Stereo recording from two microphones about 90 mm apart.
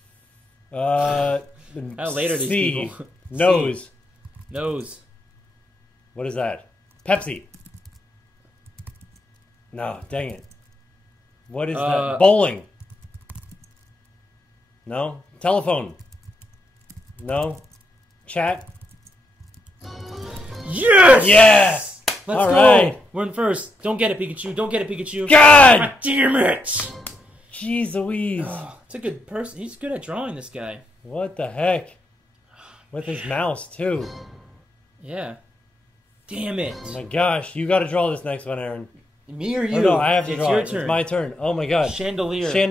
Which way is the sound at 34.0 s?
Centre (ahead or behind).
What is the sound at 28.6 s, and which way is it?
Speech, 15° right (ahead or behind).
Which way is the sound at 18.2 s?
10° left (ahead or behind).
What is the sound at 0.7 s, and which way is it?
Speech, 15° left (ahead or behind).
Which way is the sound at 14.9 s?
15° left (ahead or behind).